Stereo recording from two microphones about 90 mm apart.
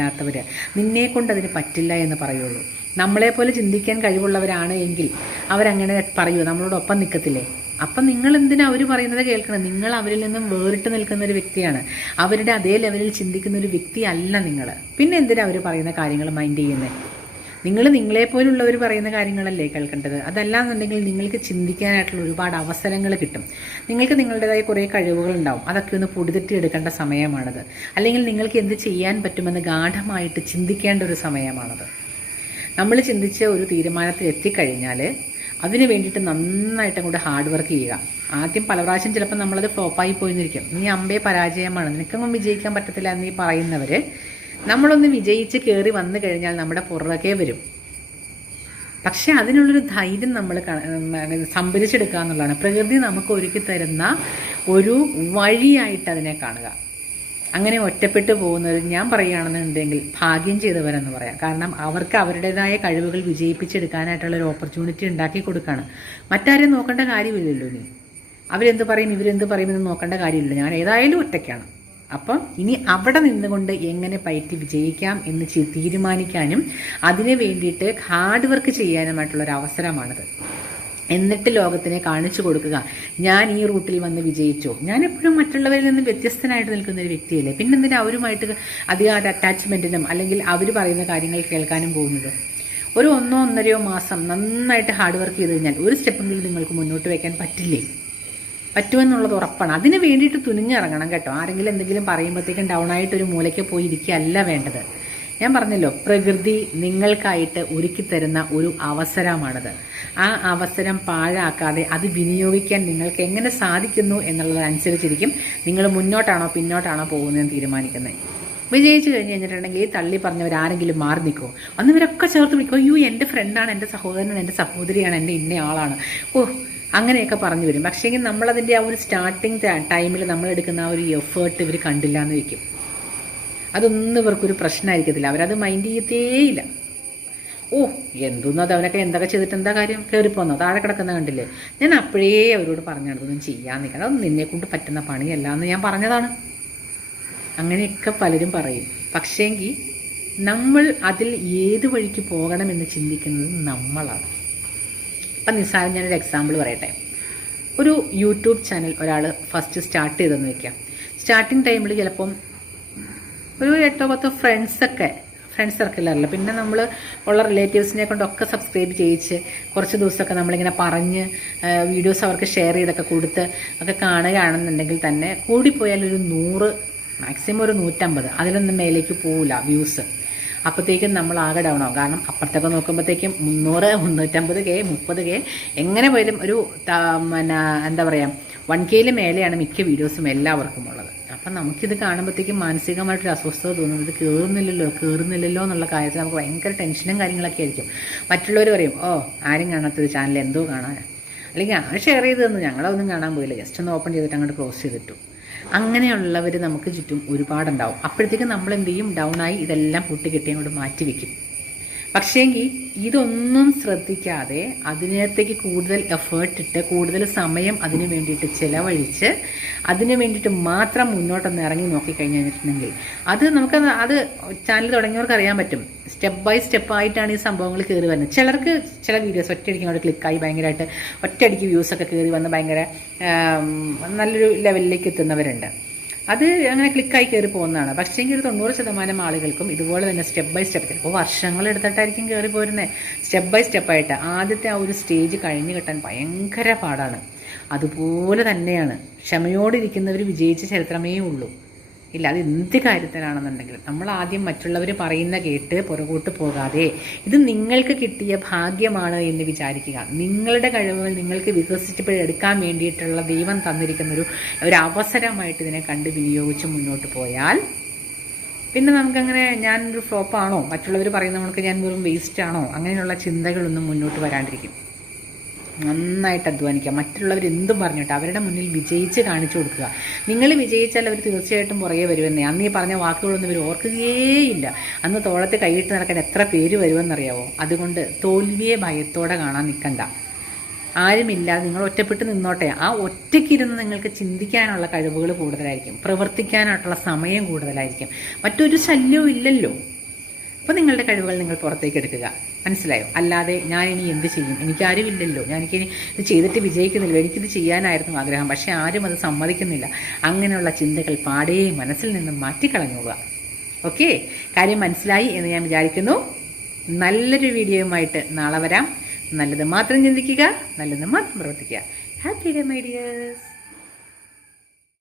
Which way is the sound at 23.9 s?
20° right (ahead or behind).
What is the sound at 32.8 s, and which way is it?
Speech, 20° right (ahead or behind).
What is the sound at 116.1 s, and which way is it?
Speech, 15° right (ahead or behind).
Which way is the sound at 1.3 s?
15° right (ahead or behind).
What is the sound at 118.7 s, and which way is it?
A woman's voice, 20° right (ahead or behind).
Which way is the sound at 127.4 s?
5° right (ahead or behind).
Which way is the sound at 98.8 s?
15° right (ahead or behind).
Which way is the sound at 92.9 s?
15° right (ahead or behind).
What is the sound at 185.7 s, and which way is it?
Speech, 10° right (ahead or behind).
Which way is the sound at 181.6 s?
5° right (ahead or behind).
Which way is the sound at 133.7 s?
15° right (ahead or behind).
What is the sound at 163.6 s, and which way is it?
Speech, 15° right (ahead or behind).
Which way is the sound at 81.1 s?
20° right (ahead or behind).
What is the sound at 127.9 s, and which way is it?
A woman's voice, 20° right (ahead or behind).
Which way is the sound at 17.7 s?
15° right (ahead or behind).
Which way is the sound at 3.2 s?
15° right (ahead or behind).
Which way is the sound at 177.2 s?
10° right (ahead or behind).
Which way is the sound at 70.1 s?
15° right (ahead or behind).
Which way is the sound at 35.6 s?
20° right (ahead or behind).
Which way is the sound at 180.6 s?
20° right (ahead or behind).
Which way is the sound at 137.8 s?
10° right (ahead or behind).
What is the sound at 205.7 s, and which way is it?
Speech, 15° right (ahead or behind).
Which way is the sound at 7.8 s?
15° right (ahead or behind).